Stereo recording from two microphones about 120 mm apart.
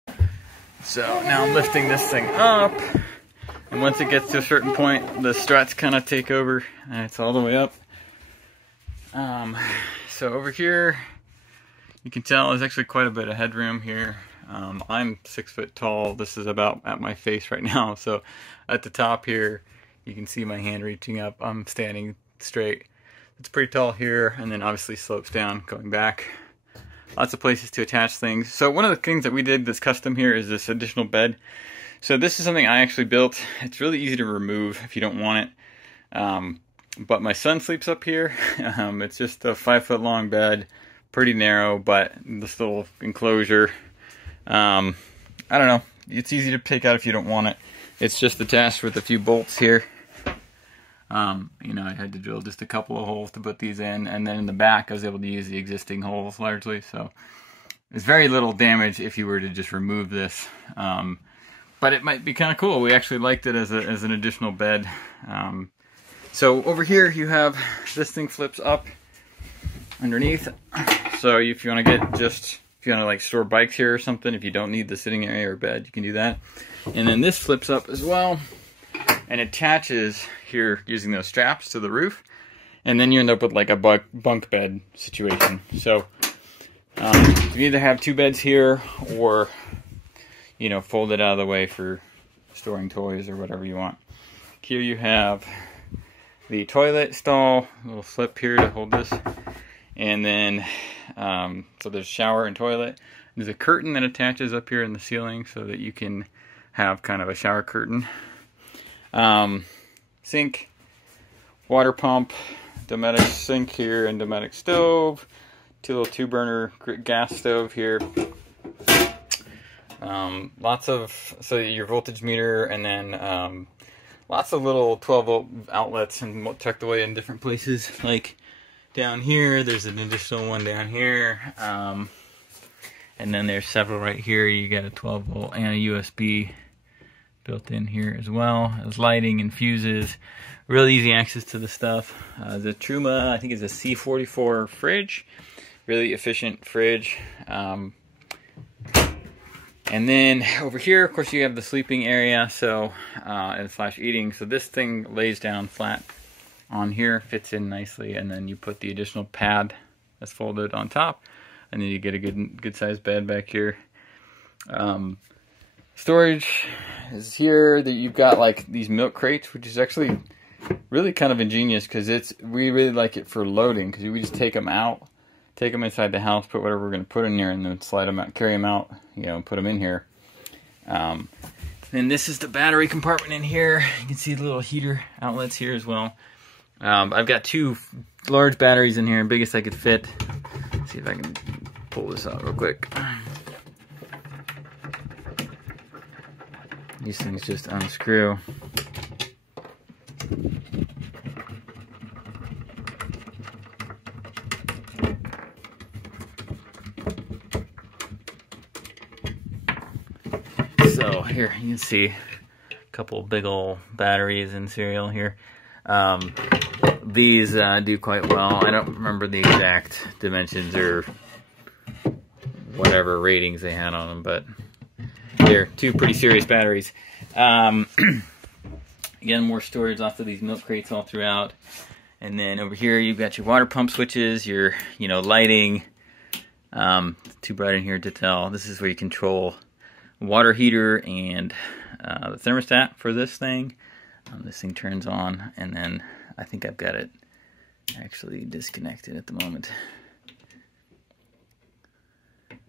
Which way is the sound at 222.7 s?
40° left (ahead or behind).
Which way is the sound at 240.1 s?
15° left (ahead or behind).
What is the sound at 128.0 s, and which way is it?
Speech, 60° right (ahead or behind).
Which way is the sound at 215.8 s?
25° left (ahead or behind).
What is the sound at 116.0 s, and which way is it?
Speech, 10° left (ahead or behind).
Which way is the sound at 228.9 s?
15° left (ahead or behind).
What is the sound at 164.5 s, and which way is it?
Speech, 25° right (ahead or behind).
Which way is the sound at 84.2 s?
90° left.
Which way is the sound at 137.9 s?
10° left (ahead or behind).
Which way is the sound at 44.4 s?
Centre (ahead or behind).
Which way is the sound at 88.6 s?
50° left (ahead or behind).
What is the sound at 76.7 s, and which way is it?
Speech, 45° left (ahead or behind).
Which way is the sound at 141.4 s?
30° right (ahead or behind).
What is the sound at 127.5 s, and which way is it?
Speech, 40° right (ahead or behind).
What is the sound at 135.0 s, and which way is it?
Speech, 10° left (ahead or behind).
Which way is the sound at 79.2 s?
10° left (ahead or behind).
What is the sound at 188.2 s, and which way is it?
Speech, 25° left (ahead or behind).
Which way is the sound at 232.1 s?
20° right (ahead or behind).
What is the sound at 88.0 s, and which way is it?
Speech, 30° left (ahead or behind).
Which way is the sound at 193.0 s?
45° left (ahead or behind).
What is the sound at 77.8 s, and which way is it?
Speech, 35° left (ahead or behind).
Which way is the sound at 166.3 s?
15° left (ahead or behind).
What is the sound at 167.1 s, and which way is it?
Speech, 35° left (ahead or behind).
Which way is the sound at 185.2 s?
20° right (ahead or behind).